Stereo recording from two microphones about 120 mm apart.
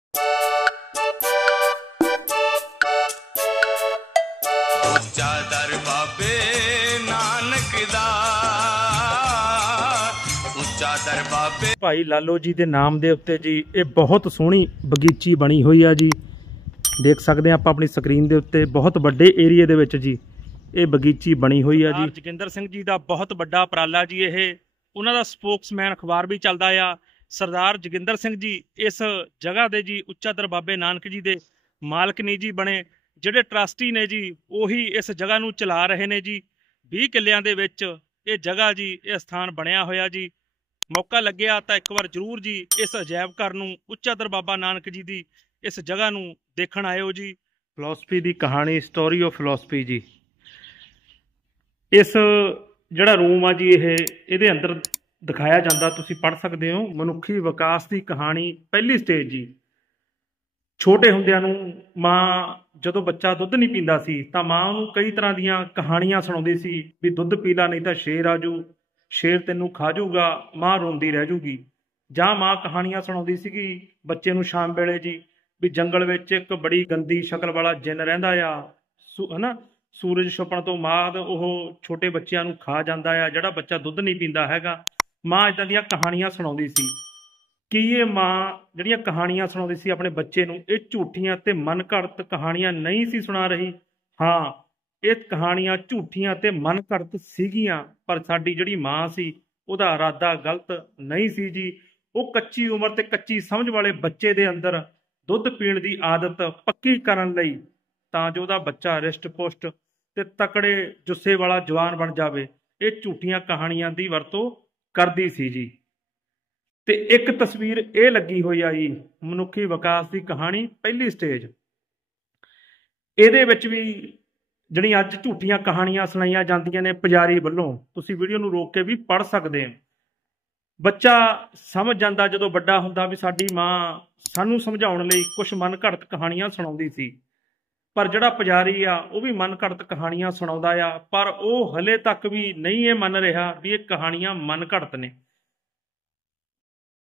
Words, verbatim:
चादर बाबे नानक दा ਉੱਚਾ ਦਰ ਬਾਬੇ। ਭਾਈ ਲਾਲੋ ਜੀ ਦੇ ਨਾਮ ਦੇ ਉੱਤੇ ਜੀ ਇਹ ਬਹੁਤ ਸੋਹਣੀ ਬਗੀਚੀ ਬਣੀ ਹੋਈ ਆ ਜੀ। ਦੇਖ ਸਕਦੇ ਆਪਾਂ ਆਪਣੀ ਸਕਰੀਨ ਦੇ ਉੱਤੇ ਬਹੁਤ ਵੱਡੇ ਏਰੀਏ ਦੇ ਵਿੱਚ ਜੀ ਇਹ ਬਗੀਚੀ ਬਣੀ ਹੋਈ ਆ ਜੀ। ਜੋਗਿੰਦਰ ਸਿੰਘ ਜੀ ਦਾ ਬਹੁਤ ਵੱਡਾ ਉਪਰਾਲਾ ਜੀ ਇਹ, ਉਹਨਾਂ ਦਾ ਸਪੋਕਸਮੈਨ ਅਖਬਾਰ ਵੀ ਚੱਲਦਾ ਆ। ਸਰਦਾਰ ਜੋਗਿੰਦਰ ਸਿੰਘ ਜੀ ਇਸ ਜਗ੍ਹਾ ਦੇ ਜੀ ਉੱਚਾ ਦਰ ਬਾਬੇ ਨਾਨਕ ਜੀ ਦੇ ਮਾਲਕ ਨਹੀਂ ਜੀ ਬਣੇ, ਜਿਹੜੇ ਟਰਸਟੀ ਨੇ ਜੀ ਉਹੀ ਇਸ ਜਗ੍ਹਾ ਨੂੰ ਚਲਾ ਰਹੇ ਨੇ ਜੀ। ਵੀਹ ਕਿੱਲਿਆਂ ਦੇ ਵਿੱਚ ਇਹ ਜਗ੍ਹਾ ਜੀ ਇਹ ਸਥਾਨ ਬਣਿਆ ਹੋਇਆ ਜੀ। ਮੌਕਾ ਲੱਗਿਆ ਤਾਂ ਇੱਕ ਵਾਰ ਜ਼ਰੂਰ ਜੀ ਇਸ ਅਜਾਇਬ ਘਰ ਨੂੰ ਉੱਚਾ ਦਰ ਬਾਬਾ ਨਾਨਕ ਜੀ ਦੀ ਇਸ ਜਗ੍ਹਾ ਨੂੰ ਦੇਖਣ ਆਇਓ ਜੀ। ਫਿਲਾਸਫੀ ਦੀ ਕਹਾਣੀ, ਸਟੋਰੀ ਆਫ ਫਿਲਾਸਫੀ ਜੀ। ਇਸ ਜਿਹੜਾ ਰੂਮ ਆ ਜੀ ਇਹ ਇਹਦੇ ਅੰਦਰ ਦਿਖਾਇਆ ਜਾਂਦਾ, ਤੁਸੀਂ ਪੜ੍ਹ ਸਕਦੇ ਹੋ। ਮਨੁੱਖੀ ਵਿਕਾਸ ਦੀ ਕਹਾਣੀ ਪਹਿਲੀ ਸਟੇਜ ਜੀ। ਛੋਟੇ ਹੁੰਦਿਆਂ ਨੂੰ ਮਾਂ ਜਦੋਂ ਬੱਚਾ ਦੁੱਧ ਨਹੀਂ ਪੀਂਦਾ ਸੀ ਤਾਂ ਮਾਂ ਉਹਨੂੰ ਕਈ ਤਰ੍ਹਾਂ ਦੀਆਂ ਕਹਾਣੀਆਂ ਸੁਣਾਉਂਦੀ ਸੀ ਵੀ ਦੁੱਧ ਪੀ ਲਾ ਨਹੀਂ ਤਾਂ ਸ਼ੇਰ ਆਜੂ, ਸ਼ੇਰ ਤੈਨੂੰ ਖਾ ਜਾਊਗਾ, ਮਾਂ ਰੋਂਦੀ ਰਹਿ ਜੂਗੀ। ਜਾਂ ਮਾਂ ਕਹਾਣੀਆਂ ਸੁਣਾਉਂਦੀ ਸੀਗੀ ਬੱਚੇ ਨੂੰ ਸ਼ਾਮ ਵੇਲੇ ਜੀ ਵੀ ਜੰਗਲ ਵਿੱਚ ਇੱਕ ਬੜੀ ਗੰਦੀ ਸ਼ਕਲ ਵਾਲਾ ਜਿੰਨ ਰਹਿੰਦਾ ਆ, ਹੈ ਨਾ। ਸੂਰਜ ਛੁਪਣ ਤੋਂ ਬਾਅਦ ਉਹ ਛੋਟੇ ਬੱਚਿਆਂ ਨੂੰ ਖਾ ਜਾਂਦਾ ਆ ਜਿਹੜਾ ਬੱਚਾ ਦੁੱਧ ਨਹੀਂ ਪੀਂਦਾ ਹੈਗਾ। ਮਾਂ ਇੱਦਾਂ ਦੀਆਂ ਕਹਾਣੀਆਂ ਸੁਣਾਉਂਦੀ ਸੀ। ਕੀ ਇਹ ਮਾਂ ਜਿਹੜੀਆਂ ਕਹਾਣੀਆਂ ਸੁਣਾਉਂਦੀ ਸੀ ਆਪਣੇ ਬੱਚੇ ਨੂੰ, ਇਹ ਝੂਠੀਆਂ ਤੇ ਮਨ ਘੜਤ ਕਹਾਣੀਆਂ ਨਹੀਂ ਸੀ ਸੁਣਾ ਰਹੀ? ਹਾਂ, ਇਹ ਕਹਾਣੀਆਂ ਝੂਠੀਆਂ ਤੇ ਮਨ ਘੜਤ ਸੀਗੀਆਂ, ਪਰ ਸਾਡੀ ਜਿਹੜੀ ਮਾਂ ਸੀ ਉਹਦਾ ਇਰਾਦਾ ਗਲਤ ਨਹੀਂ ਸੀ ਜੀ। ਉਹ ਕੱਚੀ ਉਮਰ ਤੇ ਕੱਚੀ ਸਮਝ ਵਾਲੇ ਬੱਚੇ ਦੇ ਅੰਦਰ ਦੁੱਧ ਪੀਣ ਦੀ ਆਦਤ ਪੱਕੀ ਕਰਨ ਲਈ, ਤਾਂ ਜੋ ਉਹਦਾ ਬੱਚਾ ਰਿਸ਼ਟ ਪੁਸ਼ਟ ਤੇ ਤਕੜੇ ਜੁੱਸੇ ਵਾਲਾ ਜਵਾਨ ਬਣ ਜਾਵੇ, ਇਹ ਝੂਠੀਆਂ ਕਹਾਣੀਆਂ ਦੀ ਵਰਤੋਂ ਕਰਦੀ ਸੀ ਜੀ। ਤੇ ਇੱਕ ਤਸਵੀਰ ਇਹ ਲੱਗੀ ਹੋਈ ਆ ਜੀ, ਮਨੁੱਖੀ ਵਿਕਾਸ ਦੀ ਕਹਾਣੀ ਪਹਿਲੀ ਸਟੇਜ। ਇਹਦੇ ਵਿੱਚ ਵੀ ਜਿਹੜੀਆਂ ਅੱਜ ਝੂਠੀਆਂ ਕਹਾਣੀਆਂ ਸੁਣਾਈਆਂ ਜਾਂਦੀਆਂ ਨੇ ਪੁਜਾਰੀ ਵੱਲੋਂ, ਤੁਸੀਂ ਵੀਡੀਓ ਨੂੰ ਰੋਕ ਕੇ ਵੀ ਪੜ੍ਹ ਸਕਦੇ ਹੋ। ਬੱਚਾ ਸਮਝ ਜਾਂਦਾ ਜਦੋਂ ਵੱਡਾ ਹੁੰਦਾ ਵੀ ਸਾਡੀ ਮਾਂ ਸਾਨੂੰ ਸਮਝਾਉਣ ਲਈ ਕੁਛ ਮਨ ਘੜਤ ਕਹਾਣੀਆਂ ਸੁਣਾਉਂਦੀ ਸੀ, ਪਰ ਜਿਹੜਾ ਪੁਜਾਰੀ ਆ ਉਹ ਵੀ ਮਨ ਘੜਤ ਕਹਾਣੀਆਂ ਸੁਣਾਉਂਦਾ ਆ, ਪਰ ਉਹ ਹਲੇ ਤੱਕ ਵੀ ਨਹੀਂ ਇਹ ਮੰਨ ਰਿਹਾ ਵੀ ਇਹ ਕਹਾਣੀਆਂ ਮਨ ਘੜਤ ਨੇ।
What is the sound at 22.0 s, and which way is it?
Speech, 5° left (ahead or behind).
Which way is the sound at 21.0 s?
20° left (ahead or behind).